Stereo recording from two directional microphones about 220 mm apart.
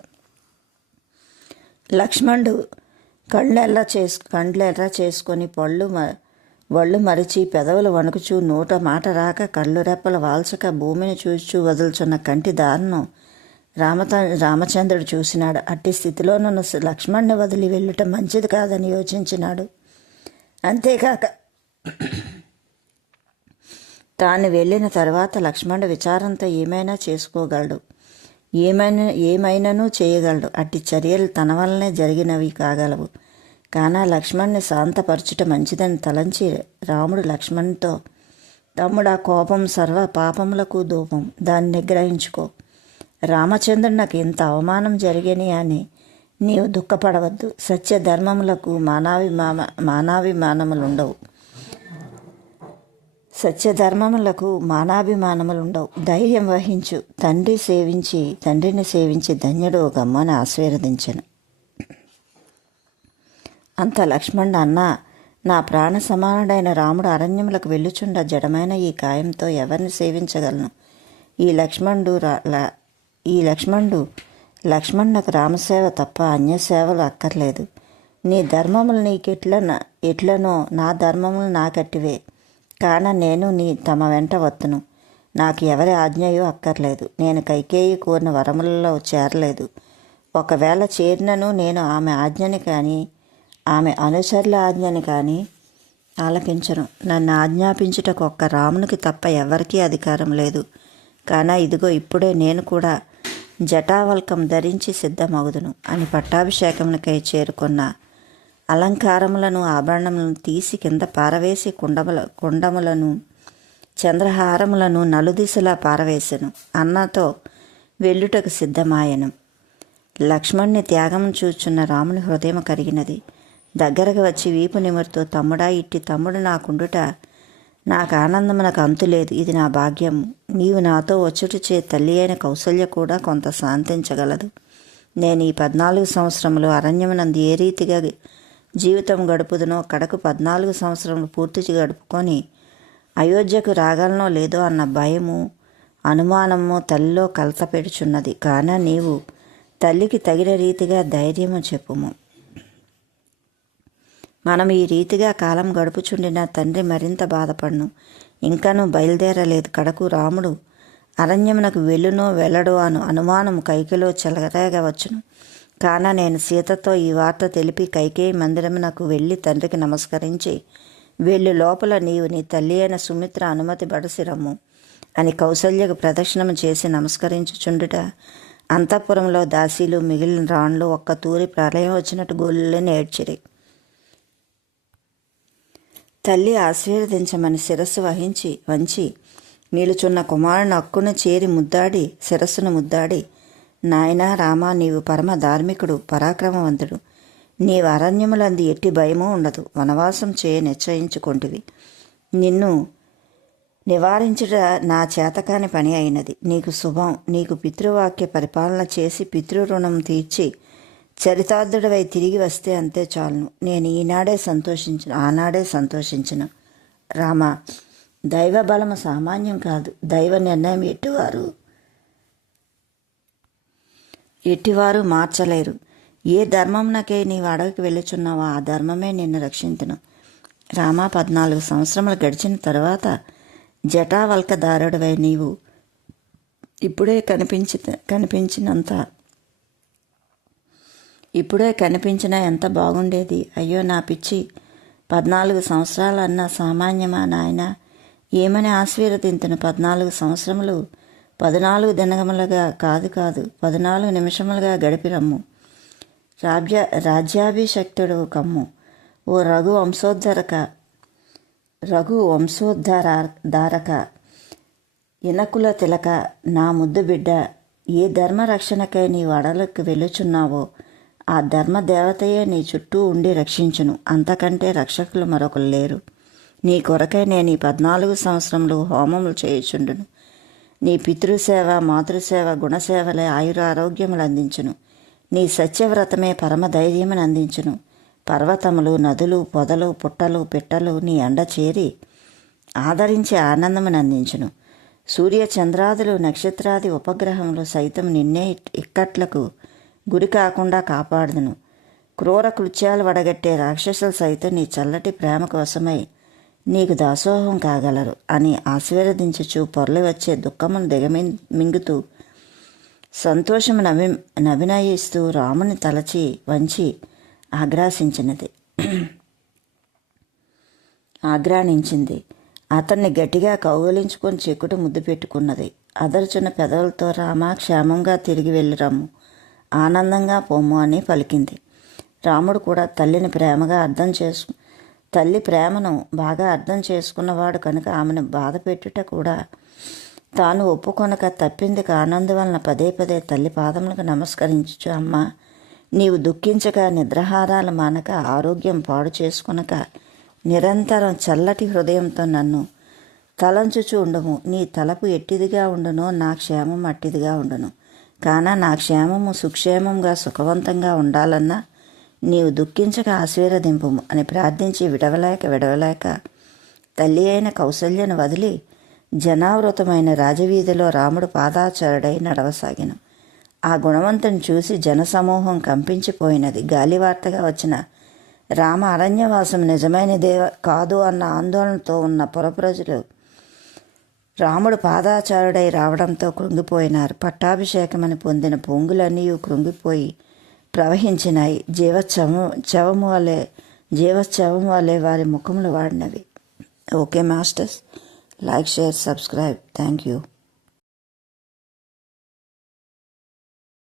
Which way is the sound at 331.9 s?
50° right (ahead or behind).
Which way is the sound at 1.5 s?
40° right (ahead or behind).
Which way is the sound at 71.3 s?
40° right (ahead or behind).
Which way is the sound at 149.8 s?
45° right (ahead or behind).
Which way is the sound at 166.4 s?
45° right (ahead or behind).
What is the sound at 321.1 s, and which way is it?
Speech, 50° right (ahead or behind).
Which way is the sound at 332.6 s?
50° right (ahead or behind).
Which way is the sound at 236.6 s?
40° right (ahead or behind).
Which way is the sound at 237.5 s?
40° right (ahead or behind).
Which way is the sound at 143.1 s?
45° right (ahead or behind).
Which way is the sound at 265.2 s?
45° right (ahead or behind).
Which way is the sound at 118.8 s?
40° right (ahead or behind).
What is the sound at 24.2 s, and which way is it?
Speech, 40° right (ahead or behind).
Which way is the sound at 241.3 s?
45° right (ahead or behind).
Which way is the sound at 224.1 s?
40° right (ahead or behind).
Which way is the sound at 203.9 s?
40° right (ahead or behind).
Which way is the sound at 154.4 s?
45° right (ahead or behind).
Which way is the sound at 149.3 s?
35° right (ahead or behind).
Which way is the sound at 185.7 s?
35° right (ahead or behind).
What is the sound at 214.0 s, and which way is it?
Speech, 40° right (ahead or behind).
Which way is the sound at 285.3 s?
40° right (ahead or behind).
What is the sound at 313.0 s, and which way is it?
Speech, 50° right (ahead or behind).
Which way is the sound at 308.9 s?
45° right (ahead or behind).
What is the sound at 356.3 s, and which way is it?
A woman's voice, 35° right (ahead or behind).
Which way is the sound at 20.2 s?
45° right (ahead or behind).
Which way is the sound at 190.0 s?
35° right (ahead or behind).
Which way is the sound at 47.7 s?
40° right (ahead or behind).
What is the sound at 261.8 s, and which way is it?
Speech, 45° right (ahead or behind).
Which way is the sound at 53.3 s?
40° right (ahead or behind).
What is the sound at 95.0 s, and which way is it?
Speech, 25° right (ahead or behind).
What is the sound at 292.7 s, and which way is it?
Speech, 45° right (ahead or behind).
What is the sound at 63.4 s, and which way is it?
A woman's voice, 35° right (ahead or behind).